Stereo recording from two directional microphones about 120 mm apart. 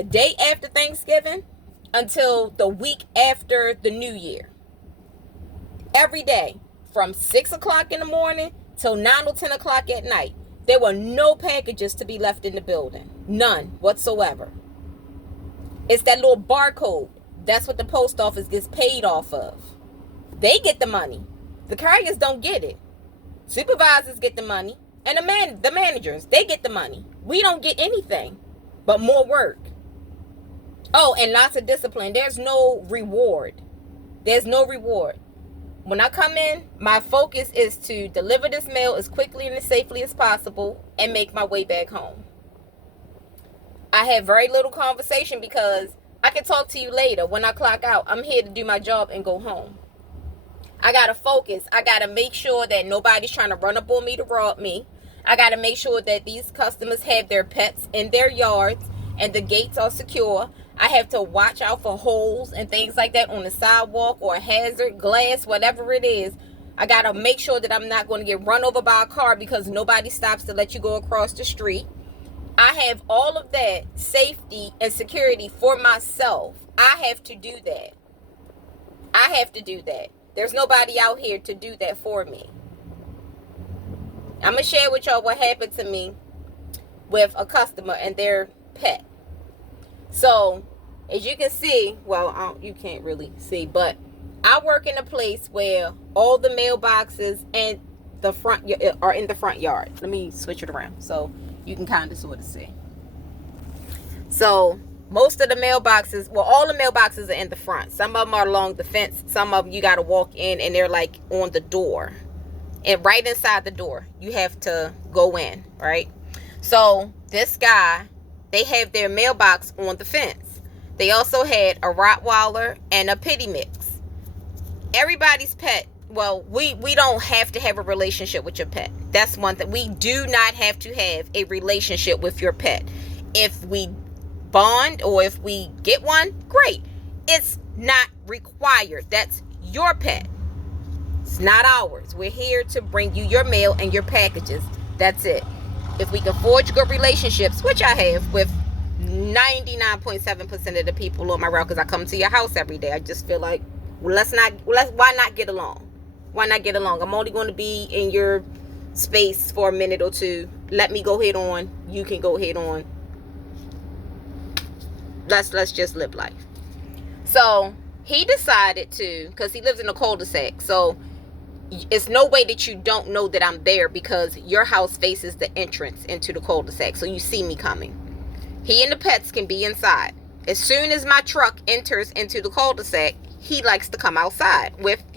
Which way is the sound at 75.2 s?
50° right (ahead or behind).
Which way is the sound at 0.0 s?
50° right (ahead or behind).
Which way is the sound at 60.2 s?
45° right (ahead or behind).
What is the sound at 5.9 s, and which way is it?
Speech, 35° right (ahead or behind).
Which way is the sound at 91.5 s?
30° right (ahead or behind).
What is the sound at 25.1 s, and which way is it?
A woman's voice, 50° right (ahead or behind).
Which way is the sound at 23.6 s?
35° right (ahead or behind).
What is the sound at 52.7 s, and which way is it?
A woman's voice, 55° right (ahead or behind).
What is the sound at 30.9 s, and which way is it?
Speech, 45° right (ahead or behind).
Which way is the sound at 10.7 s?
50° right (ahead or behind).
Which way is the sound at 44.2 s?
35° right (ahead or behind).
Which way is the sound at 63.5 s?
40° right (ahead or behind).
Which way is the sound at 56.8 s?
55° right (ahead or behind).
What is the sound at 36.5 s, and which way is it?
A woman's voice, 35° right (ahead or behind).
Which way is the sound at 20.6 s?
40° right (ahead or behind).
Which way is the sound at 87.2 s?
40° right (ahead or behind).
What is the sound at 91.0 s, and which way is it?
A woman's voice, 40° right (ahead or behind).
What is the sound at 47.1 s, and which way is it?
Speech, 40° right (ahead or behind).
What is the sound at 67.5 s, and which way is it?
Speech, 40° right (ahead or behind).